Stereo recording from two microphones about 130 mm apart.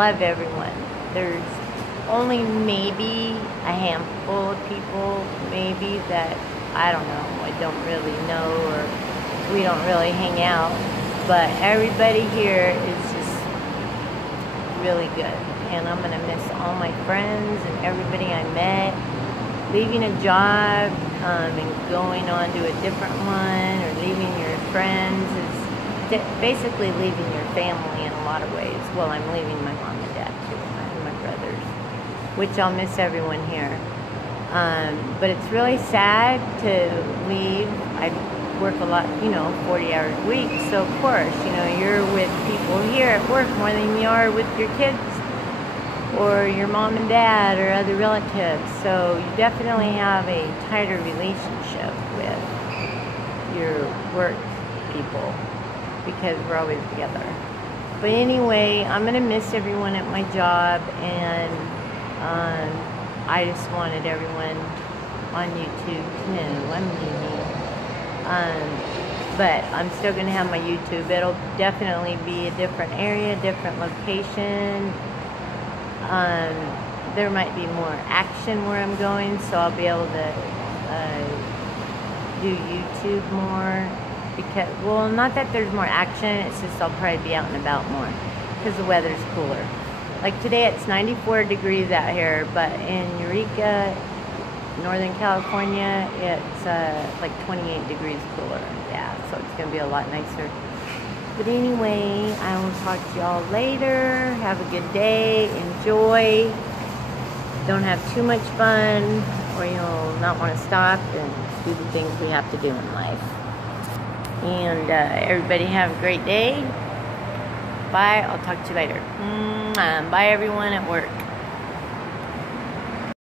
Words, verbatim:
Love everyone. There's only maybe a handful of people, maybe, that I don't know, I don't really know, or we don't really hang out. But everybody here is just really good. And I'm going to miss all my friends and everybody I met. Leaving a job um, and going on to a different one, or leaving your friends is basically leaving your family in a lot of ways. Well, I'm leaving my mom and dad too, and my brothers, which I'll miss everyone here. Um, but it's really sad to leave. I work a lot, you know, forty hours a week, so of course, you know, you're with people here at work more than you are with your kids or your mom and dad or other relatives. So you definitely have a tighter relationship with your work people, because we're always together. But anyway, I'm going to miss everyone at my job, and um, I just wanted everyone on YouTube to know I'm Mimi. Um, but I'm still going to have my YouTube. It'll definitely be a different area, different location. Um, there might be more action where I'm going, so I'll be able to uh, do YouTube more. Because, well, not that there's more action, it's just I'll probably be out and about more because the weather's cooler. Like today it's ninety-four degrees out here, but in Eureka, Northern California, it's uh, like twenty-eight degrees cooler. Yeah, so it's going to be a lot nicer. But anyway, I will talk to y'all later. Have a good day. Enjoy. Don't have too much fun, or you'll not want to stop and do the things we have to do in life. And uh, everybody have a great day. Bye. I'll talk to you later. Mm-hmm. Bye, everyone at work.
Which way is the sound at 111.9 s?
35° left (ahead or behind).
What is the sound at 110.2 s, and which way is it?
Speech, 15° left (ahead or behind).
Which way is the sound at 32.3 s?
15° left (ahead or behind).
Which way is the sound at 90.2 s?
15° left (ahead or behind).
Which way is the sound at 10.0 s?
10° left (ahead or behind).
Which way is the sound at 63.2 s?
15° left (ahead or behind).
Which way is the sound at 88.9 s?
15° left (ahead or behind).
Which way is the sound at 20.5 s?
10° left (ahead or behind).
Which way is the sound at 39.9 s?
15° left (ahead or behind).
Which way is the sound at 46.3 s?
10° left (ahead or behind).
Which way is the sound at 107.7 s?
10° left (ahead or behind).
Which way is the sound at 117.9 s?
Centre (ahead or behind).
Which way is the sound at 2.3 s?
10° left (ahead or behind).